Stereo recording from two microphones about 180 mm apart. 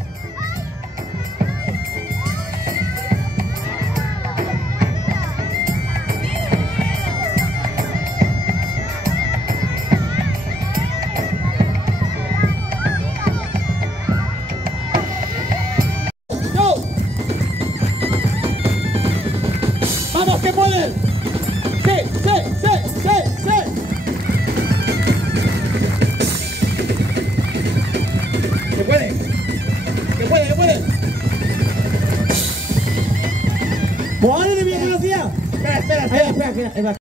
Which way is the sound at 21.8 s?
35° right (ahead or behind).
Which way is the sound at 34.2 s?
45° right (ahead or behind).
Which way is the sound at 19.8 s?
30° right (ahead or behind).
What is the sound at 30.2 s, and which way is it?
Sheep, 70° right (ahead or behind).